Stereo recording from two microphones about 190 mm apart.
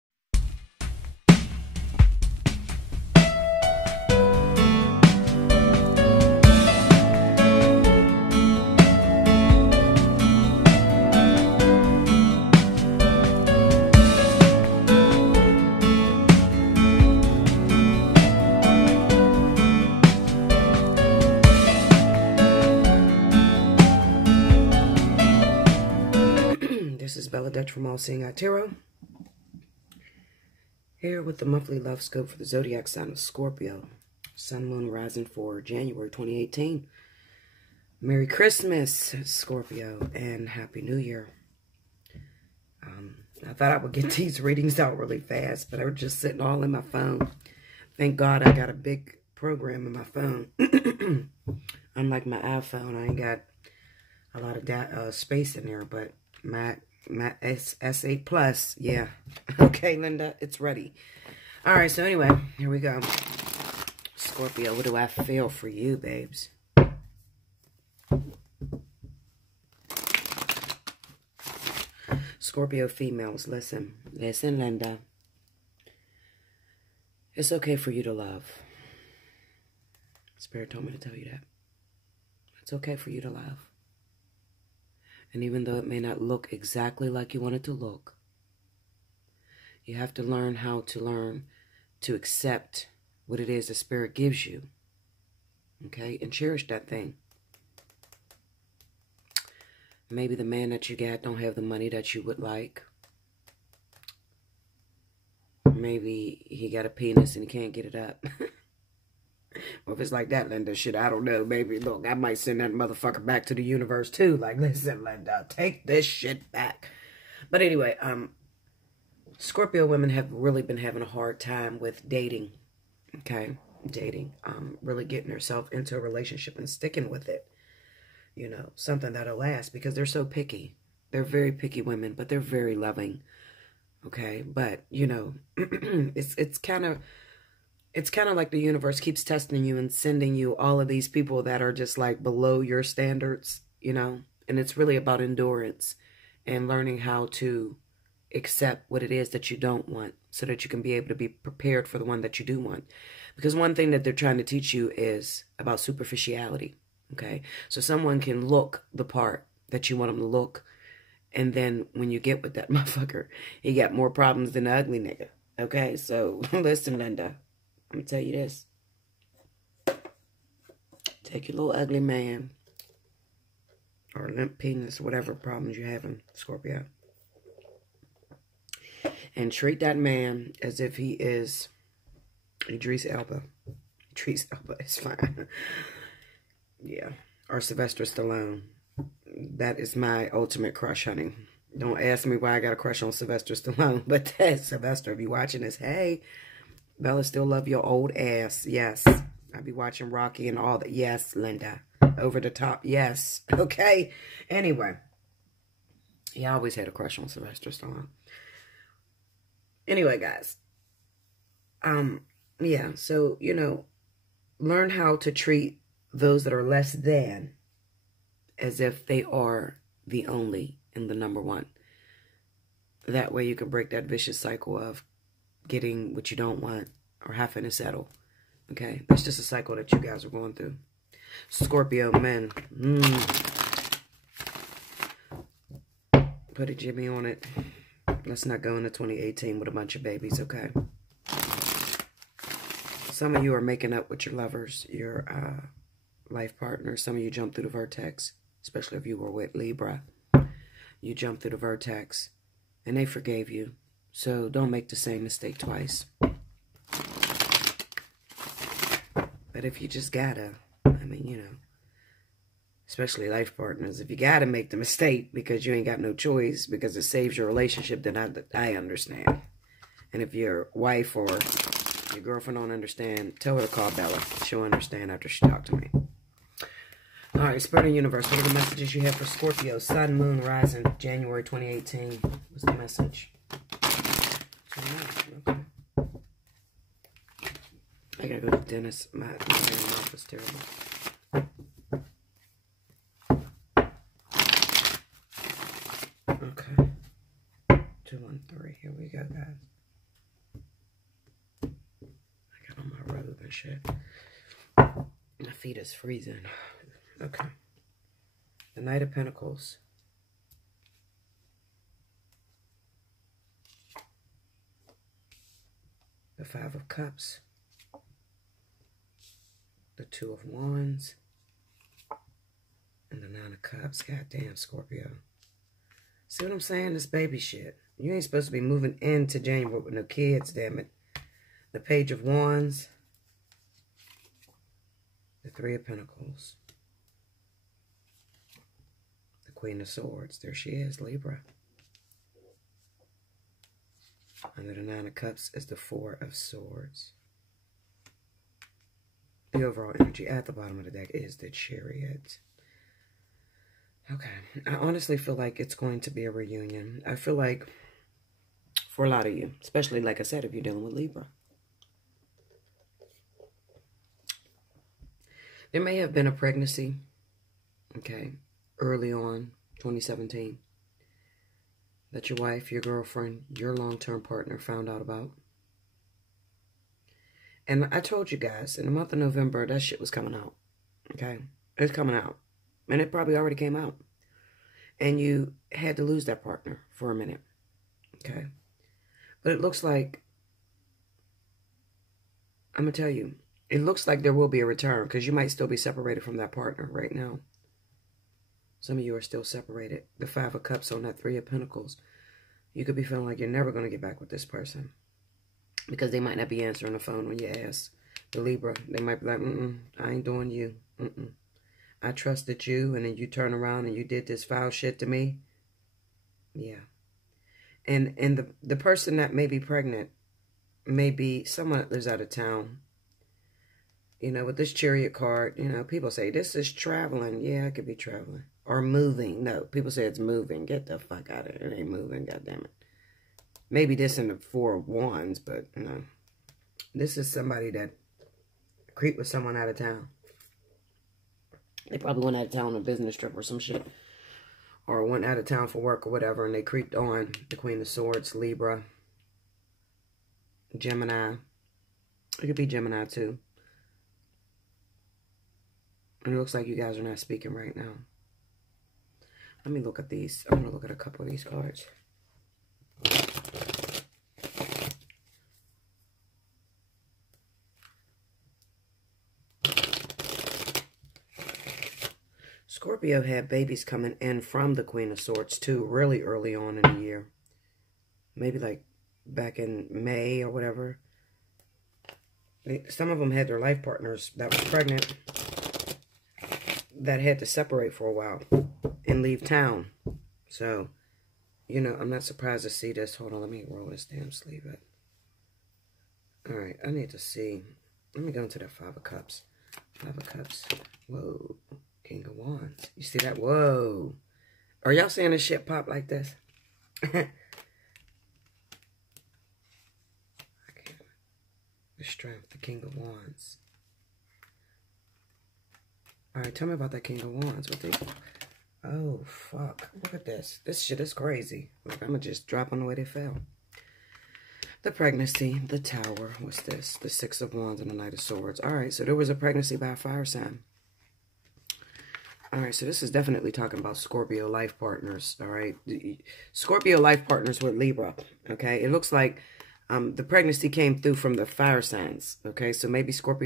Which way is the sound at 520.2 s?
55° right (ahead or behind).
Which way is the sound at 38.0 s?
55° right (ahead or behind).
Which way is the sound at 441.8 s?
35° right (ahead or behind).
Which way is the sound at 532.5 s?
50° right (ahead or behind).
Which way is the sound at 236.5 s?
50° right (ahead or behind).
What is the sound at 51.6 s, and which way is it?
Speech, 45° right (ahead or behind).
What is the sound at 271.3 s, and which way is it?
Shuffling cards, 20° right (ahead or behind).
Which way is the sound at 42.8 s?
60° right (ahead or behind).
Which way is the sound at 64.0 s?
50° right (ahead or behind).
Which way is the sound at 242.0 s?
15° right (ahead or behind).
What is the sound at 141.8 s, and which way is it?
Speech, 50° right (ahead or behind).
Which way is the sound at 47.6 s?
50° right (ahead or behind).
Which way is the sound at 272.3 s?
50° right (ahead or behind).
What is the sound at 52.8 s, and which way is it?
Speech, 50° right (ahead or behind).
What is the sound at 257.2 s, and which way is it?
Typewriter, 20° right (ahead or behind).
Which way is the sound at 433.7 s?
50° right (ahead or behind).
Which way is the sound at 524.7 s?
45° right (ahead or behind).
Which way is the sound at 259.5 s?
50° right (ahead or behind).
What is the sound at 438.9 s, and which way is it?
Speech, 55° right (ahead or behind).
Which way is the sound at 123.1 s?
50° right (ahead or behind).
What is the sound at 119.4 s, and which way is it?
Speech, 60° right (ahead or behind).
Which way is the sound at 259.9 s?
50° right (ahead or behind).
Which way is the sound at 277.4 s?
60° right (ahead or behind).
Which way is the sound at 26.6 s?
55° right (ahead or behind).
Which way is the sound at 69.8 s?
5° left (ahead or behind).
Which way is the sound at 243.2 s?
55° right (ahead or behind).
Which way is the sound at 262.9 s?
50° right (ahead or behind).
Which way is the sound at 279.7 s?
65° right (ahead or behind).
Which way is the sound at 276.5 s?
60° right (ahead or behind).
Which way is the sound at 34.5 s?
55° right (ahead or behind).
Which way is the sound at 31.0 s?
55° right (ahead or behind).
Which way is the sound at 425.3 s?
50° right (ahead or behind).